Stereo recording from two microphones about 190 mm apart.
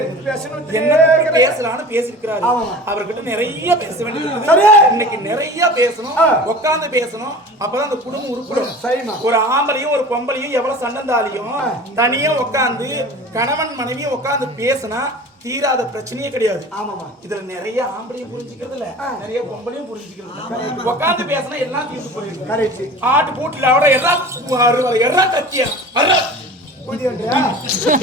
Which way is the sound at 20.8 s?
10° right (ahead or behind).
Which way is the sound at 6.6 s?
15° right (ahead or behind).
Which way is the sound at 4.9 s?
15° right (ahead or behind).